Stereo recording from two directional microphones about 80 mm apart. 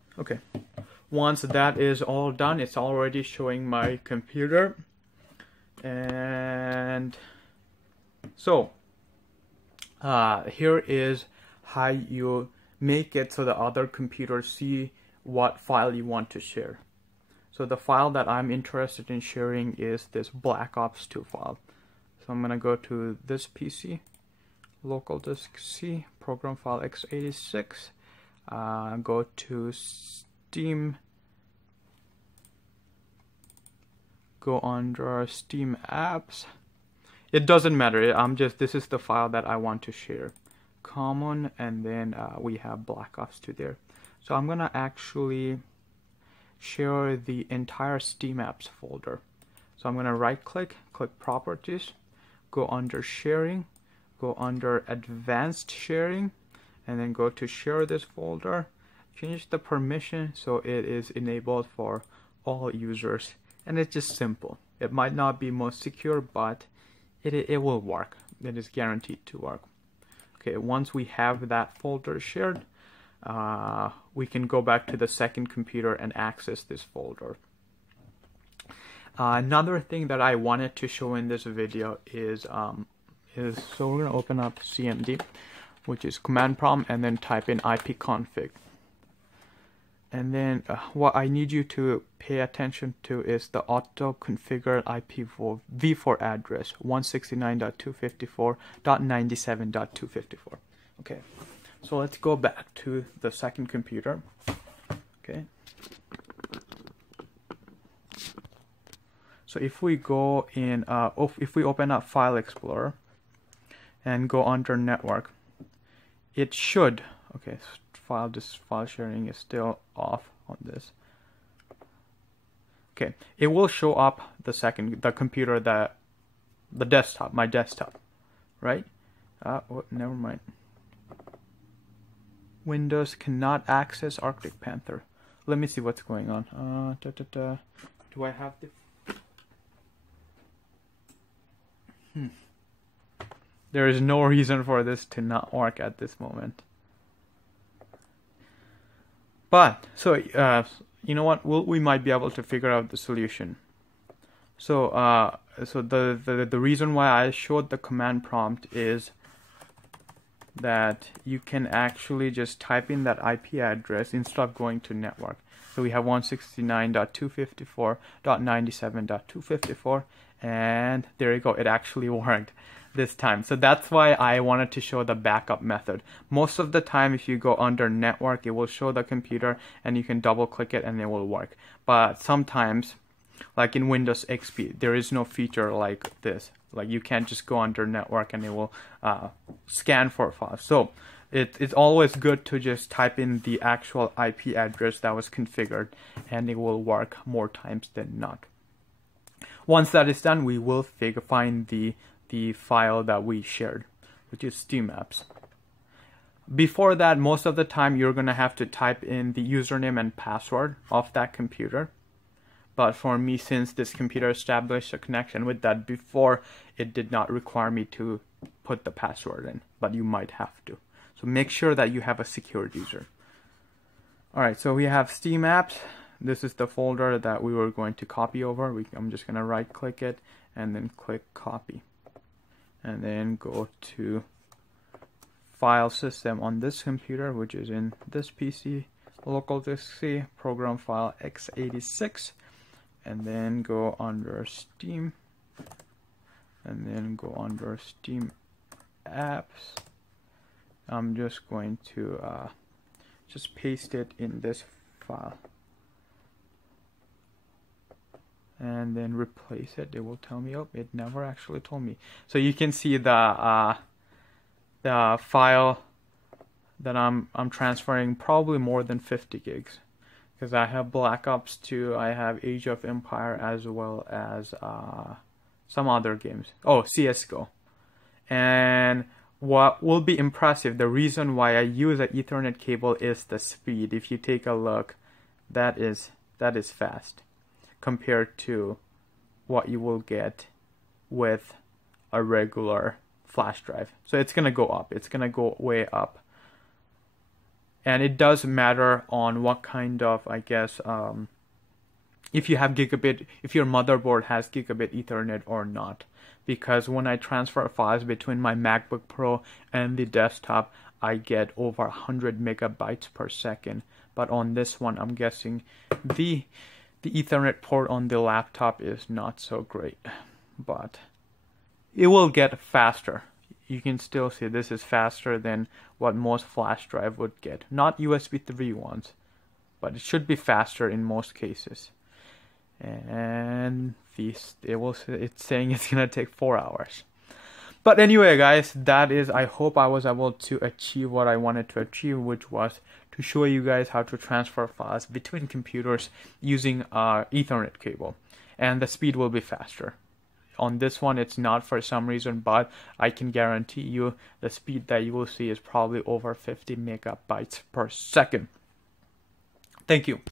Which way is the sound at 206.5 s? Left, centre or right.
Centre.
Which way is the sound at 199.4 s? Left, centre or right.
Left.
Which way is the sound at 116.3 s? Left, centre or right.
Centre.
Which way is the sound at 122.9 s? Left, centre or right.
Centre.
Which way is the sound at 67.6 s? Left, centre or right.
Centre.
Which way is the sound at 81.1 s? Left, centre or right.
Centre.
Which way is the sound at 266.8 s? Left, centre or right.
Centre.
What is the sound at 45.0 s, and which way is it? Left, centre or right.
Speech, centre.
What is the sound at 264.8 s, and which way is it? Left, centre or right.
Speech, centre.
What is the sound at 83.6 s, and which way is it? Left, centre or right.
Speech, right.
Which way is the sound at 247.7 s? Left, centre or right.
Centre.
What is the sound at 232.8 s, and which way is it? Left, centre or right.
Speech, centre.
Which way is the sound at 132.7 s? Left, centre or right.
Centre.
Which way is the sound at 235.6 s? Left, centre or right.
Centre.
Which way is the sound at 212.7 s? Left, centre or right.
Centre.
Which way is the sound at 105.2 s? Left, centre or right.
Centre.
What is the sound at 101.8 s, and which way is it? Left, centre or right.
Speech, left.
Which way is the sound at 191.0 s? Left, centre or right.
Centre.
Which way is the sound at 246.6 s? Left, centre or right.
Centre.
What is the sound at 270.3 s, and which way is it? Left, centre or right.
Speech, centre.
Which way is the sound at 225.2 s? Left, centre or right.
Left.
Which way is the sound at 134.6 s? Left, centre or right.
Centre.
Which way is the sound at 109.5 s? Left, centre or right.
Centre.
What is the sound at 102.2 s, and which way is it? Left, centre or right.
Speech, centre.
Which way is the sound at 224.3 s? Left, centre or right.
Left.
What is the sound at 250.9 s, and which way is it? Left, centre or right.
Speech, centre.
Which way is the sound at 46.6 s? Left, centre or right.
Centre.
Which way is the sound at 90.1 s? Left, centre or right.
Centre.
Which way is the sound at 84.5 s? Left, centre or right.
Right.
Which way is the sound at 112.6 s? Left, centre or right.
Centre.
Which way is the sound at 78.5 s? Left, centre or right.
Centre.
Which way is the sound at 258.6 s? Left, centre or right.
Centre.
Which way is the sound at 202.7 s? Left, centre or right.
Left.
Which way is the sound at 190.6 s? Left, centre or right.
Left.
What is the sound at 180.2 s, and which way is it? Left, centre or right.
Speech, centre.